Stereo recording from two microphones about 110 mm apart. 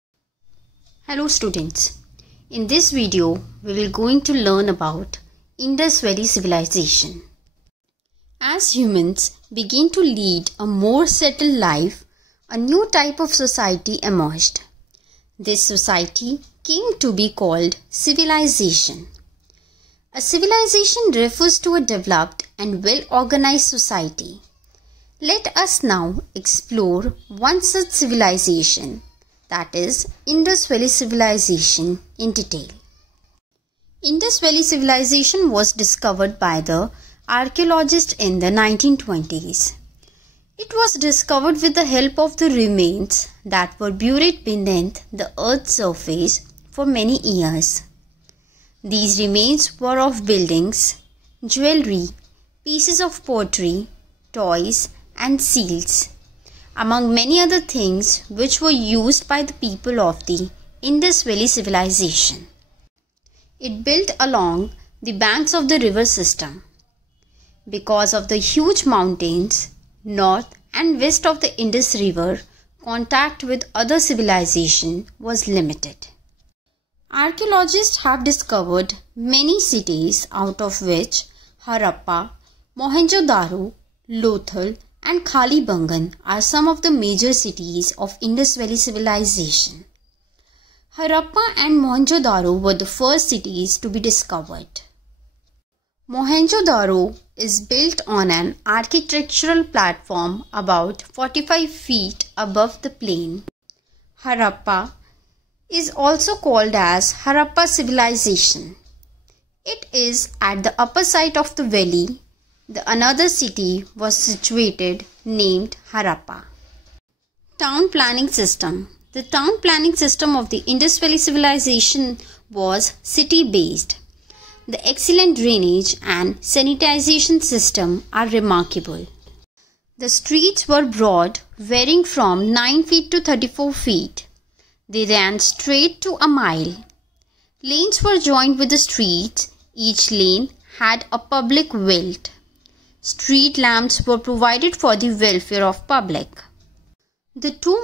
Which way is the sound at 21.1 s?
40° right (ahead or behind).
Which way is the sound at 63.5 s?
30° right (ahead or behind).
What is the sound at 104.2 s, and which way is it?
A woman's voice, 35° right (ahead or behind).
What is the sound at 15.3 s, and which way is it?
A woman's voice, 55° right (ahead or behind).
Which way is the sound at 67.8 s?
20° right (ahead or behind).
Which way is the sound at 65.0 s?
15° right (ahead or behind).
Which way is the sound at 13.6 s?
25° right (ahead or behind).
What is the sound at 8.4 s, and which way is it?
A woman's voice, 65° right (ahead or behind).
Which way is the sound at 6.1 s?
10° left (ahead or behind).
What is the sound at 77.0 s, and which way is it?
Speech, 50° right (ahead or behind).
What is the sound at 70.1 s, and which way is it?
A woman's voice, 15° right (ahead or behind).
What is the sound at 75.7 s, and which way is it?
A woman's voice, 25° right (ahead or behind).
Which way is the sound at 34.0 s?
40° right (ahead or behind).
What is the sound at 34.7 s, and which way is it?
A woman's voice, 25° right (ahead or behind).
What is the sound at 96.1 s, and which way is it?
A woman's voice, 35° right (ahead or behind).